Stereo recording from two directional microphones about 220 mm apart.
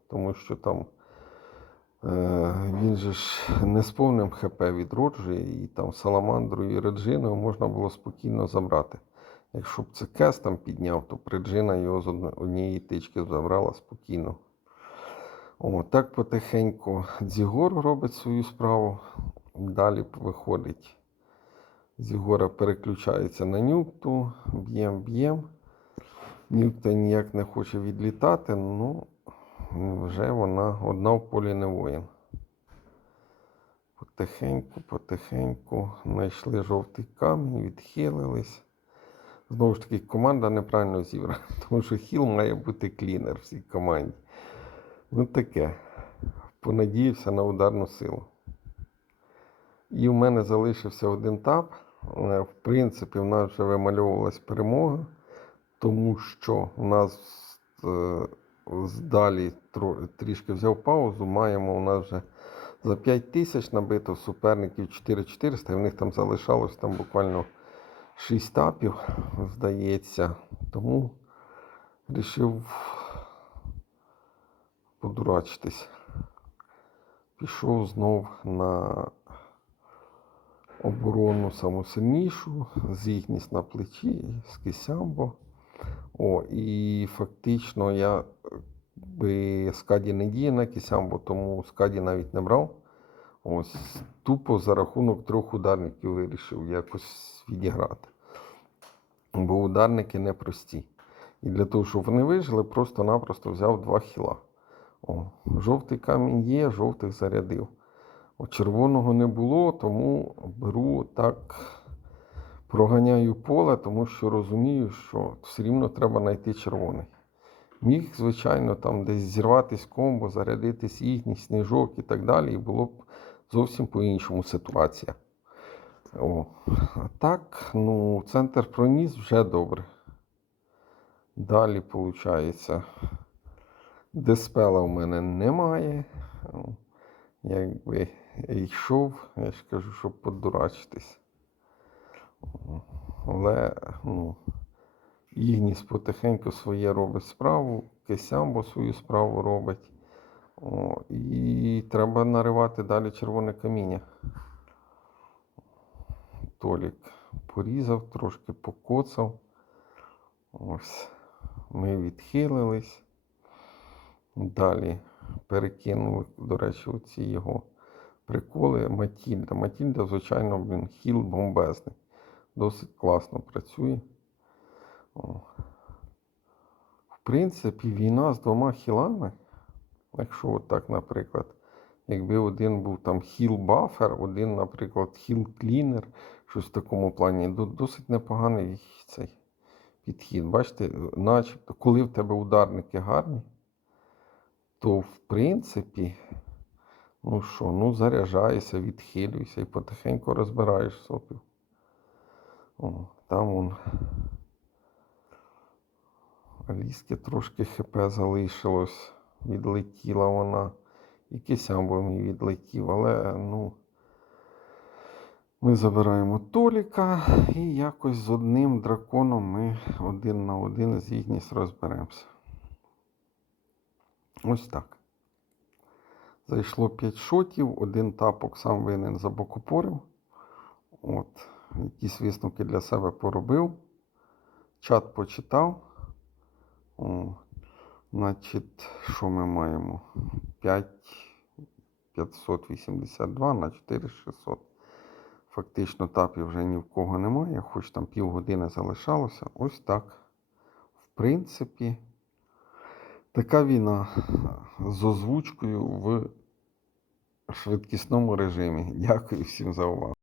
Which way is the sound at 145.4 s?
25° left (ahead or behind).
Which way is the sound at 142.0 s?
25° left (ahead or behind).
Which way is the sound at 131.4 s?
25° left (ahead or behind).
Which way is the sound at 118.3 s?
25° left (ahead or behind).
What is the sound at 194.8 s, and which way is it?
Speech, 25° left (ahead or behind).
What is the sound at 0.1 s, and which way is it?
Speech, 20° left (ahead or behind).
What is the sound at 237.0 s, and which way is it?
Speech, 20° left (ahead or behind).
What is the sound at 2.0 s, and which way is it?
Speech, 25° left (ahead or behind).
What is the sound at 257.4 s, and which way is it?
Speech, 15° left (ahead or behind).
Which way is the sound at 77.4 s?
20° left (ahead or behind).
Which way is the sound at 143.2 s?
25° left (ahead or behind).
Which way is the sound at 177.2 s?
25° left (ahead or behind).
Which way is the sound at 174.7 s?
25° left (ahead or behind).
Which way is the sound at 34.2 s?
25° left (ahead or behind).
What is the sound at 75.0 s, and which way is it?
Speech, 20° left (ahead or behind).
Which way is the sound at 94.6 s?
20° left (ahead or behind).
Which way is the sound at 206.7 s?
25° left (ahead or behind).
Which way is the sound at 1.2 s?
25° left (ahead or behind).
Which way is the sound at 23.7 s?
20° left (ahead or behind).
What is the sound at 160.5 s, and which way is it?
Speech, 25° left (ahead or behind).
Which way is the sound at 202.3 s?
25° left (ahead or behind).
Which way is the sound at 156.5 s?
25° left (ahead or behind).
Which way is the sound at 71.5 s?
20° left (ahead or behind).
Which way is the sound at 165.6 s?
25° left (ahead or behind).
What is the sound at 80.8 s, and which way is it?
Speech, 20° left (ahead or behind).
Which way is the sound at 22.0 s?
25° left (ahead or behind).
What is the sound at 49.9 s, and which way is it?
Speech, 20° left (ahead or behind).